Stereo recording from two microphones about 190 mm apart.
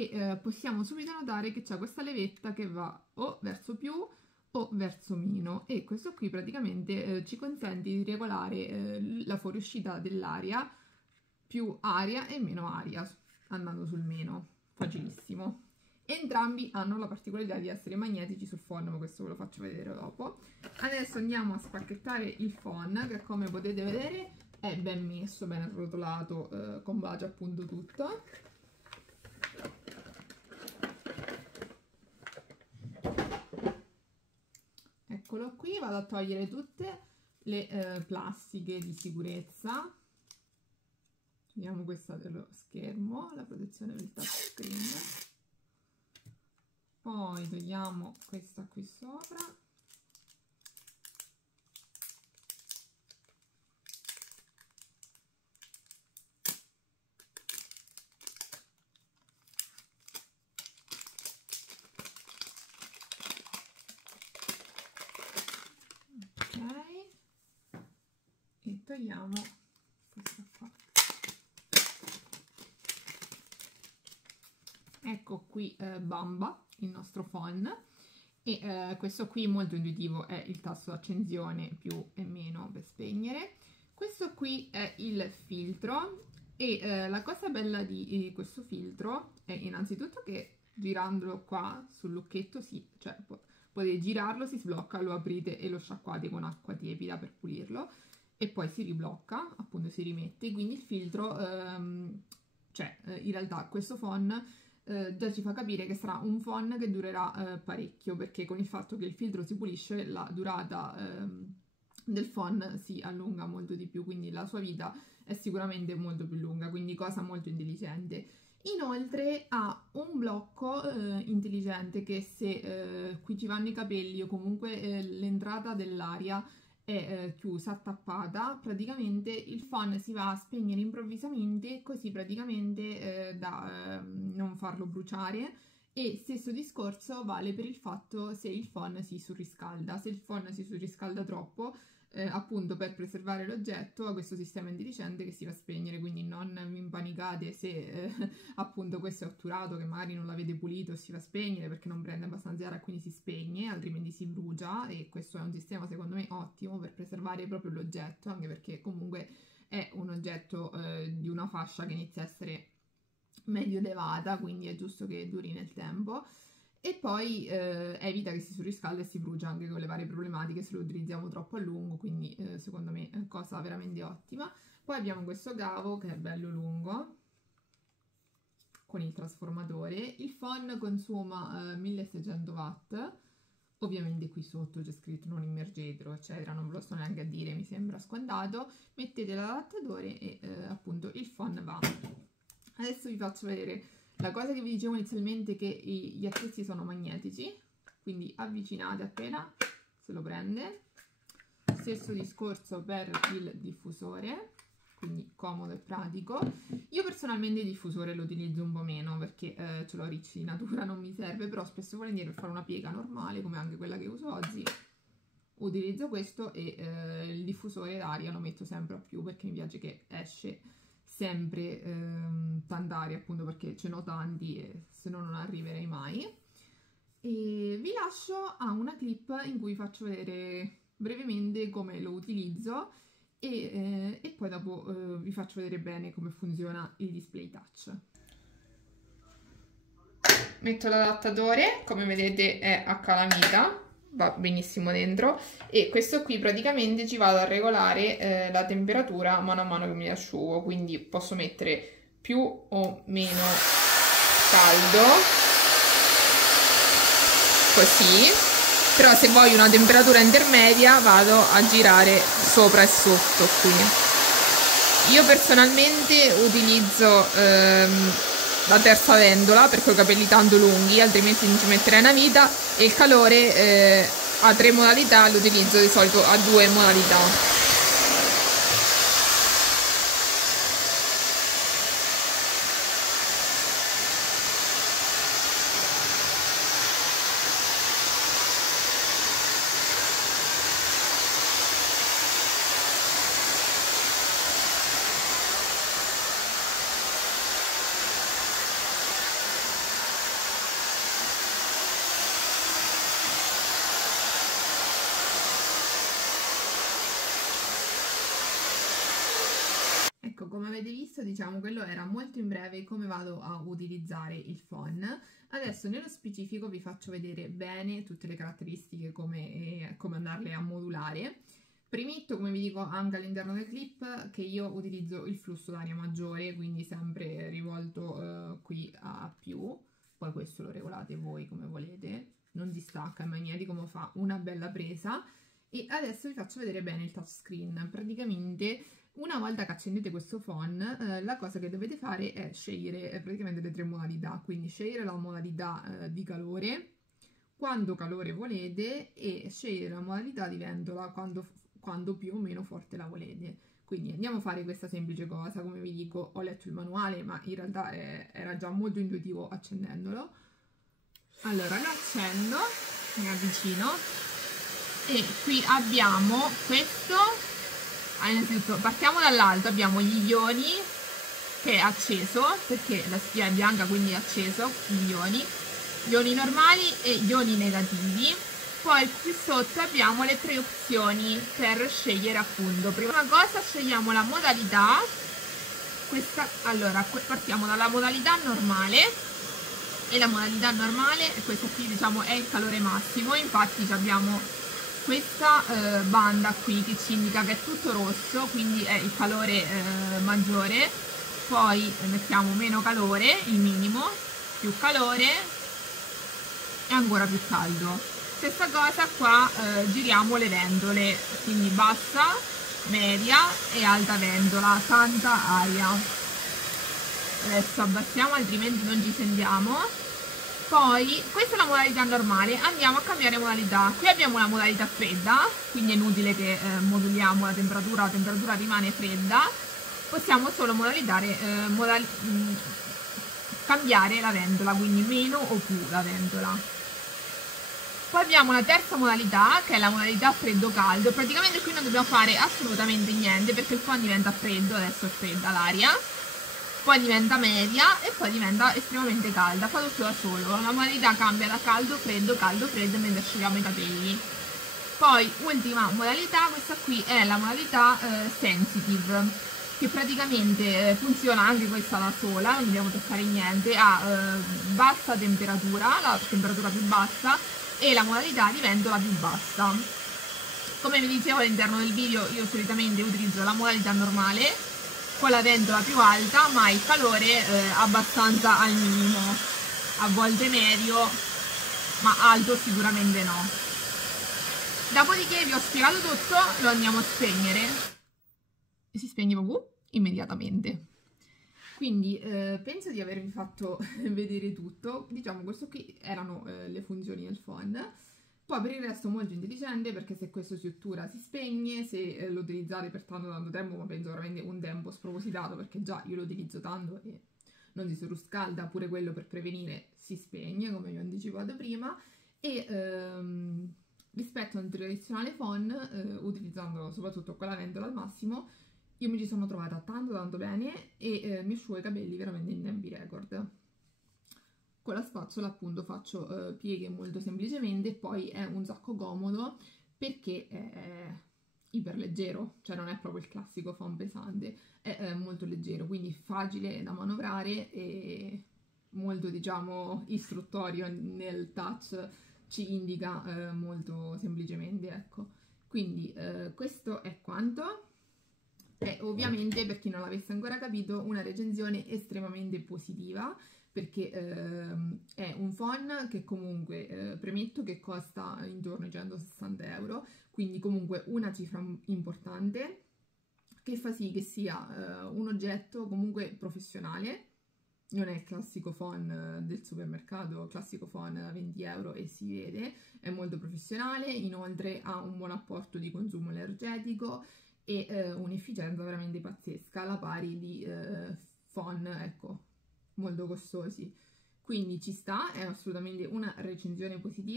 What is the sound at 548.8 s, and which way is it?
Speech, 10° right (ahead or behind).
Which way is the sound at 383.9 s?
5° right (ahead or behind).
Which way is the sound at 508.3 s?
10° right (ahead or behind).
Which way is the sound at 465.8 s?
5° right (ahead or behind).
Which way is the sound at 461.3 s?
5° right (ahead or behind).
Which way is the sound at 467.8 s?
5° right (ahead or behind).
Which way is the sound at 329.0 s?
10° right (ahead or behind).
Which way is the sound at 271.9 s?
65° right (ahead or behind).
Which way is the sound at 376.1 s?
5° right (ahead or behind).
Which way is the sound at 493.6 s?
15° right (ahead or behind).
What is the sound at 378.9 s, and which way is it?
Speech, 5° right (ahead or behind).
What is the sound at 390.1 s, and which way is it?
Speech, 5° right (ahead or behind).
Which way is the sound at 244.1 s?
55° right (ahead or behind).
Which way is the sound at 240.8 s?
50° right (ahead or behind).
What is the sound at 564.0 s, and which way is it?
Speech, 15° right (ahead or behind).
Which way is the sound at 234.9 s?
10° right (ahead or behind).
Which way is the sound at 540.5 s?
10° right (ahead or behind).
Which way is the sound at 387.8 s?
5° right (ahead or behind).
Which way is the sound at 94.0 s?
10° right (ahead or behind).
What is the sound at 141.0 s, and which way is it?
Speech, 15° right (ahead or behind).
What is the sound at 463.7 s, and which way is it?
Speech, 5° right (ahead or behind).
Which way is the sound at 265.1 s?
70° right (ahead or behind).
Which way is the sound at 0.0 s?
10° right (ahead or behind).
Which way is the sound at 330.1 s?
10° right (ahead or behind).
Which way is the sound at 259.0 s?
65° right (ahead or behind).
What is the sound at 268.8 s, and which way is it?
Speech, 65° right (ahead or behind).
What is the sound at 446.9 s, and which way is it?
Speech, centre (ahead or behind).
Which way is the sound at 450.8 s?
Centre (ahead or behind).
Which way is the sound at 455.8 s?
Centre (ahead or behind).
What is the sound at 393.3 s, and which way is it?
Speech, centre (ahead or behind).